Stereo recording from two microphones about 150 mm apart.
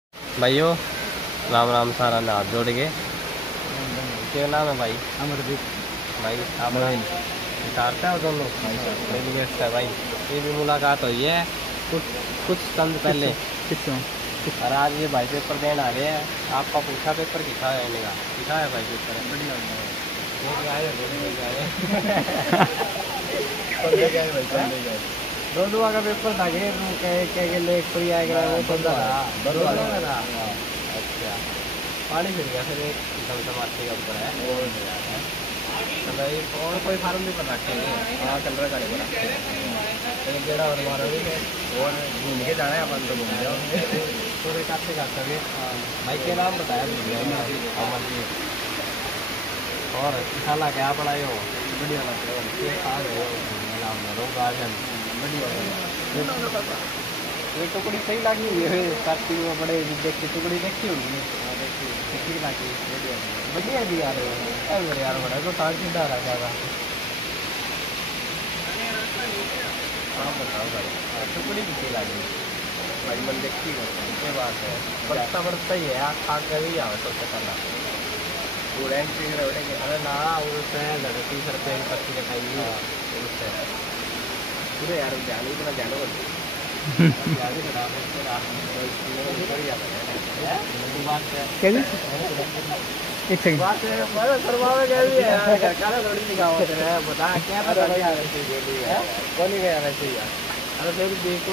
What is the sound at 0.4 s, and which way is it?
Speech, centre (ahead or behind).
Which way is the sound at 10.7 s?
25° right (ahead or behind).